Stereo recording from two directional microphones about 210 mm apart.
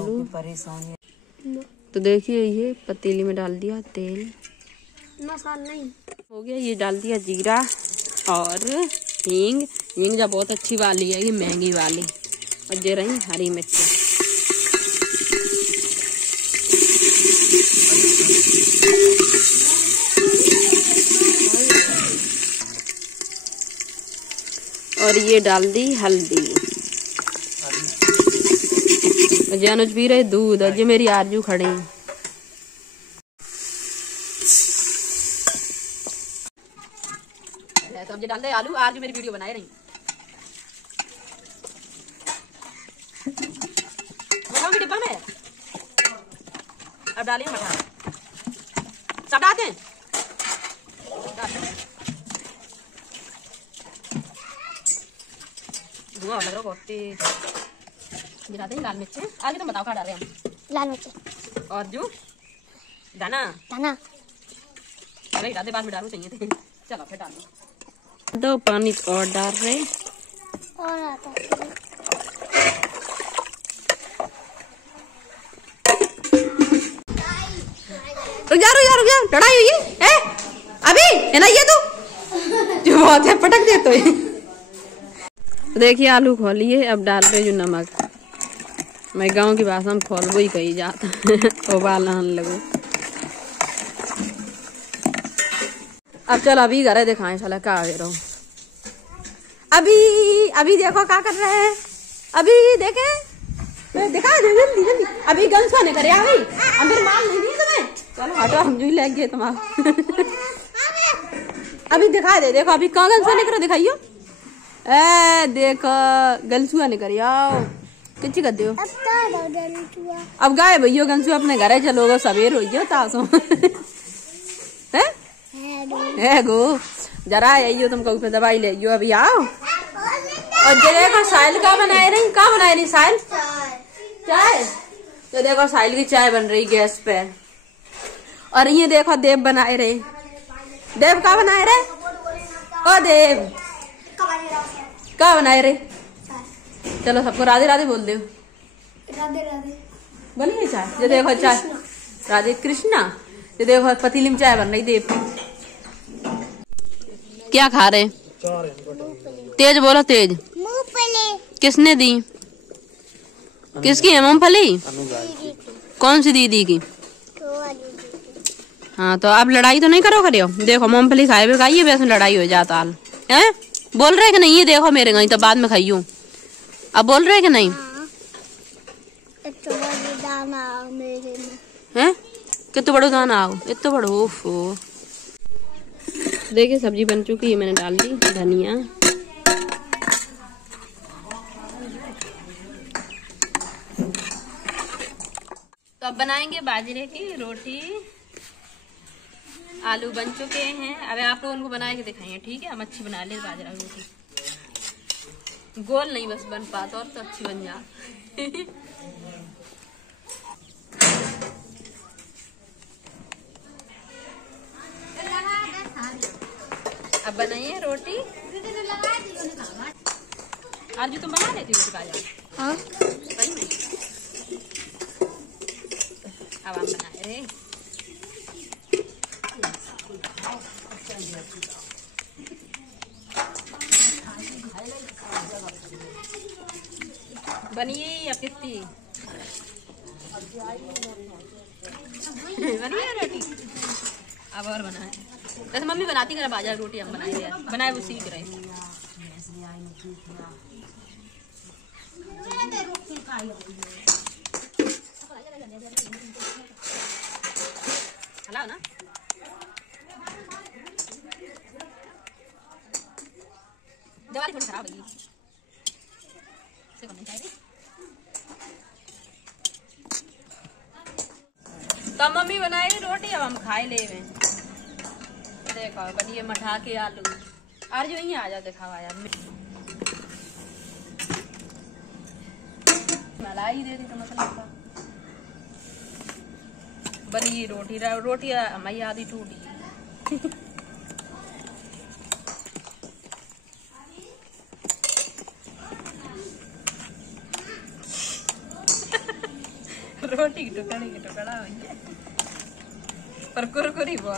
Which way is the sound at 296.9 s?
10° right (ahead or behind).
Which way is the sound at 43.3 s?
30° right (ahead or behind).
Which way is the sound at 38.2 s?
Centre (ahead or behind).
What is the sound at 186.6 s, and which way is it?
Speech, 5° right (ahead or behind).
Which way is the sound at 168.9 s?
Centre (ahead or behind).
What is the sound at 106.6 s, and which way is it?
A child's voice, 40° right (ahead or behind).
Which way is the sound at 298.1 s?
Centre (ahead or behind).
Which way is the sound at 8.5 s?
5° right (ahead or behind).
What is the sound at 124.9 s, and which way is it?
Dog, 10° right (ahead or behind).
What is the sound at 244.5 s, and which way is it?
A woman's voice, centre (ahead or behind).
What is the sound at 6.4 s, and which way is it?
A woman's voice, centre (ahead or behind).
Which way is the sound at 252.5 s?
40° right (ahead or behind).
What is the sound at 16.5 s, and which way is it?
Toilet flush, 10° right (ahead or behind).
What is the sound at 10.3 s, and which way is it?
Speech, 30° right (ahead or behind).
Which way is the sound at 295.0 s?
10° right (ahead or behind).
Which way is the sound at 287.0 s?
5° right (ahead or behind).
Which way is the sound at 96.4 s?
5° right (ahead or behind).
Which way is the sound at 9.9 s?
15° right (ahead or behind).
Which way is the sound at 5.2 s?
50° left (ahead or behind).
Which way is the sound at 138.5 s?
10° right (ahead or behind).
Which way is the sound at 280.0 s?
35° right (ahead or behind).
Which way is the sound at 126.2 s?
10° right (ahead or behind).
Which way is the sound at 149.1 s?
25° right (ahead or behind).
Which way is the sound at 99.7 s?
10° right (ahead or behind).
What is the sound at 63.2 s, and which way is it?
Speech, centre (ahead or behind).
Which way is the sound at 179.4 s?
10° right (ahead or behind).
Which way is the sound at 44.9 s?
10° right (ahead or behind).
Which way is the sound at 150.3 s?
10° right (ahead or behind).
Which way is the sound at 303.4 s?
5° right (ahead or behind).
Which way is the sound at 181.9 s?
Centre (ahead or behind).